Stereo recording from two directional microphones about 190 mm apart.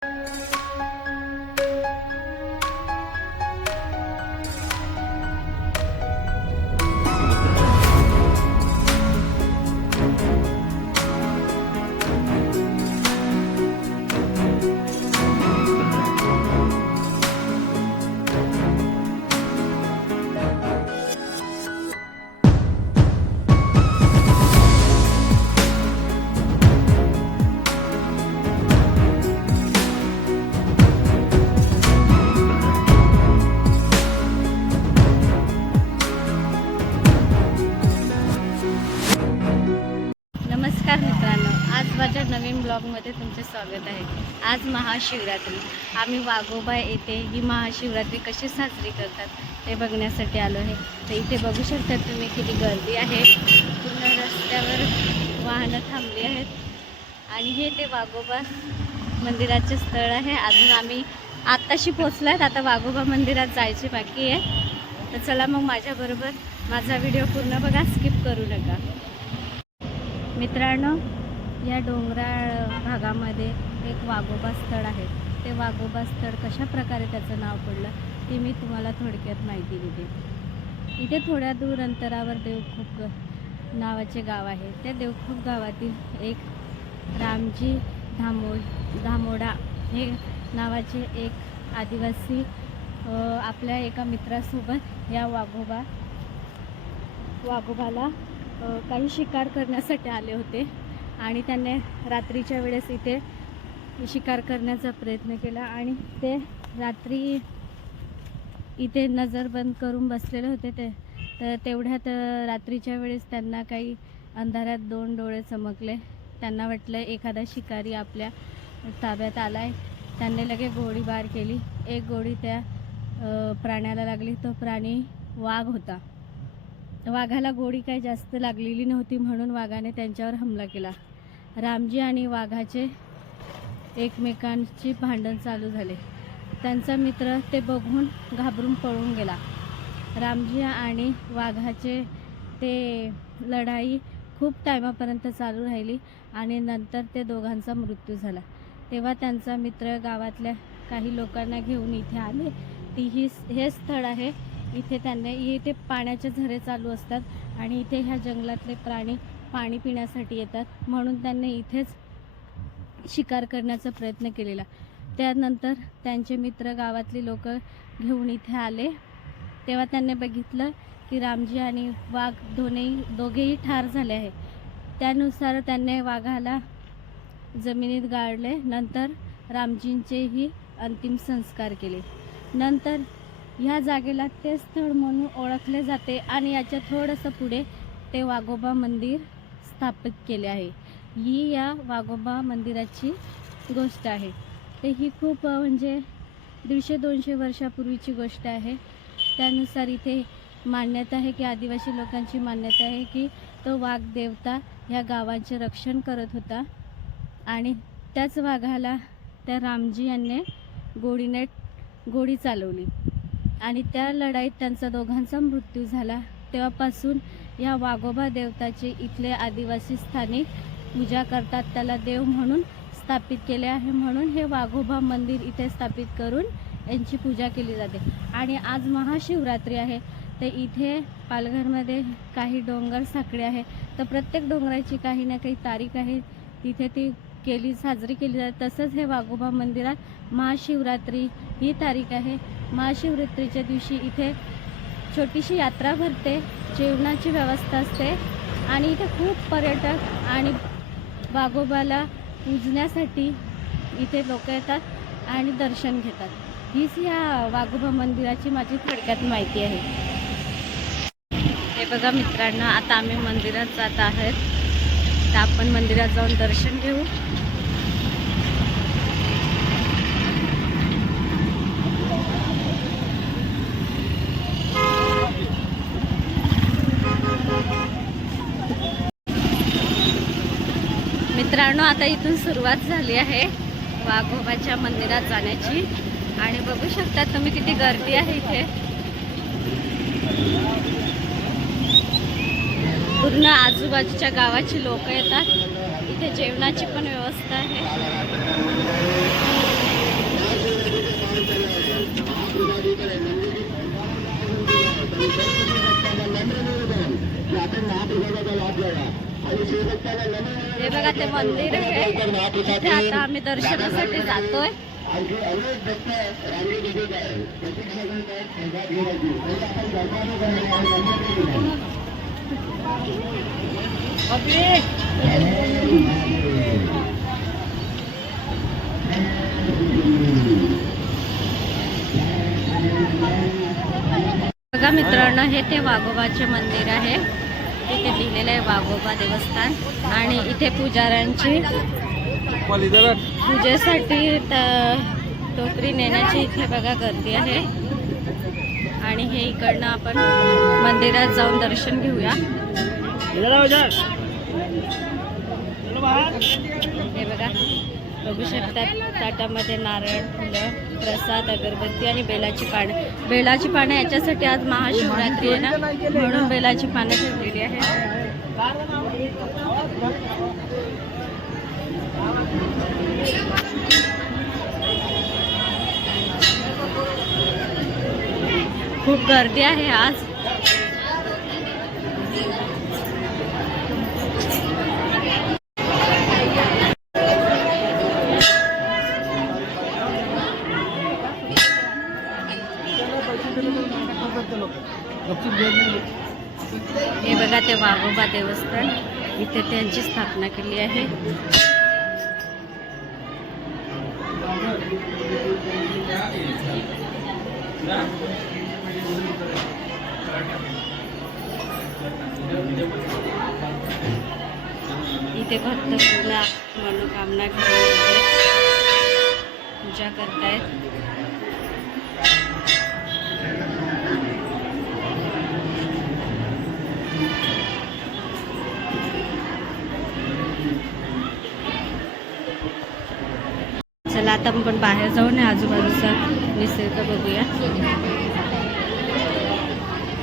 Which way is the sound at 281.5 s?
Centre (ahead or behind).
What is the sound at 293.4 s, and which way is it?
Speech, 5° left (ahead or behind).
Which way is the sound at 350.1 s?
25° left (ahead or behind).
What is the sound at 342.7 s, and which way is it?
Speech, 25° right (ahead or behind).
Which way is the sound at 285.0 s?
Centre (ahead or behind).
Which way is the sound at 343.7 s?
5° left (ahead or behind).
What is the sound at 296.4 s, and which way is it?
Speech, centre (ahead or behind).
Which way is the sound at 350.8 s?
5° left (ahead or behind).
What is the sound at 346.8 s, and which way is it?
Speech, centre (ahead or behind).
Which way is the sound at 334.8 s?
5° left (ahead or behind).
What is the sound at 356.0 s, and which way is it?
Speech, 30° right (ahead or behind).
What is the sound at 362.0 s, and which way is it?
A woman's voice, centre (ahead or behind).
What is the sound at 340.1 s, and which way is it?
Speech, centre (ahead or behind).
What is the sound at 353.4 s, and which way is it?
Speech, 35° right (ahead or behind).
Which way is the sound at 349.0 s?
Centre (ahead or behind).